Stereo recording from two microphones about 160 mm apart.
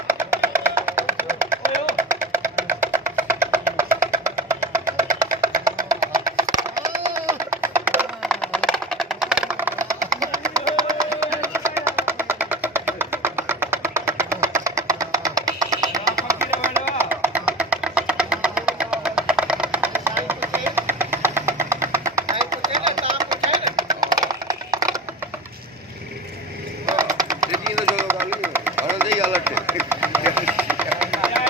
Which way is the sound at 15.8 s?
20° right (ahead or behind).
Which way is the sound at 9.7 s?
20° right (ahead or behind).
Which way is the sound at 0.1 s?
15° right (ahead or behind).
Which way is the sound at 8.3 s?
5° left (ahead or behind).